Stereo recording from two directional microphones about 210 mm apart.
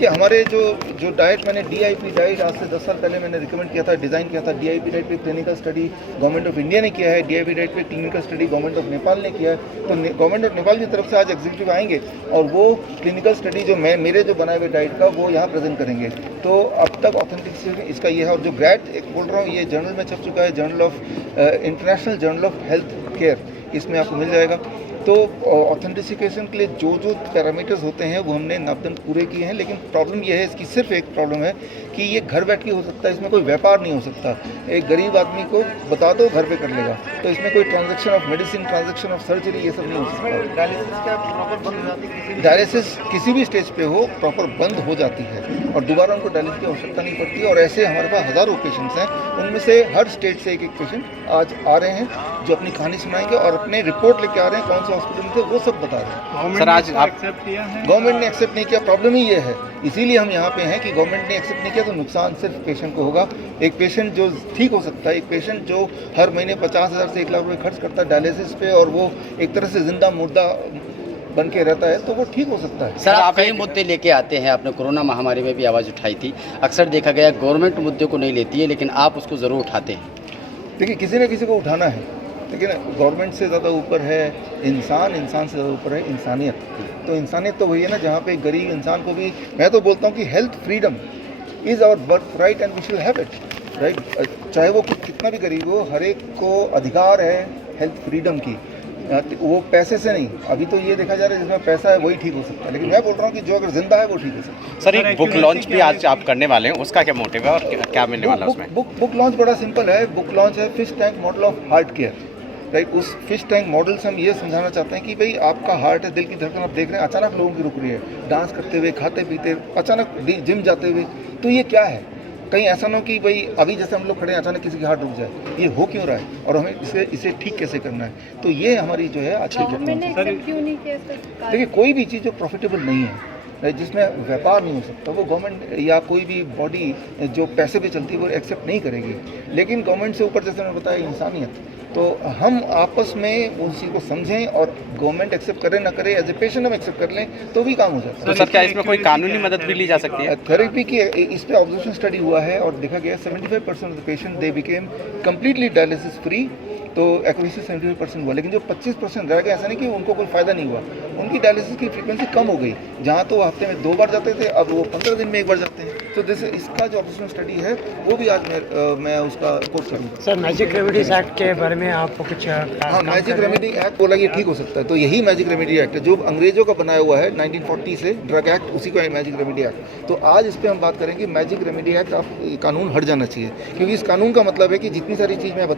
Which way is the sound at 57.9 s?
40° right (ahead or behind).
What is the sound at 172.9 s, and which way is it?
A man's voice, 50° right (ahead or behind).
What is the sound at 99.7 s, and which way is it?
Speech, 45° right (ahead or behind).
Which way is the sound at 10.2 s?
45° right (ahead or behind).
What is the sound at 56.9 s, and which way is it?
A man's voice, 5° left (ahead or behind).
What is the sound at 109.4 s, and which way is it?
Speech, 45° right (ahead or behind).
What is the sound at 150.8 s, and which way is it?
Speech, 45° right (ahead or behind).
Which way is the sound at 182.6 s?
55° right (ahead or behind).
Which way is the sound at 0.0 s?
45° right (ahead or behind).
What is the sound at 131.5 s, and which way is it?
Speech, 45° right (ahead or behind).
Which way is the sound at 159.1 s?
45° right (ahead or behind).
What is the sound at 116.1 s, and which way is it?
Speech, 45° right (ahead or behind).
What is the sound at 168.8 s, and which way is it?
Speech, 50° right (ahead or behind).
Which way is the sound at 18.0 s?
40° right (ahead or behind).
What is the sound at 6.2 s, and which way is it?
Speech, 40° right (ahead or behind).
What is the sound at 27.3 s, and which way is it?
Speech, 45° right (ahead or behind).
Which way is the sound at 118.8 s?
50° right (ahead or behind).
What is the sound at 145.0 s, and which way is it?
Speech, 50° right (ahead or behind).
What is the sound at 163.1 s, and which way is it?
Speech, 45° right (ahead or behind).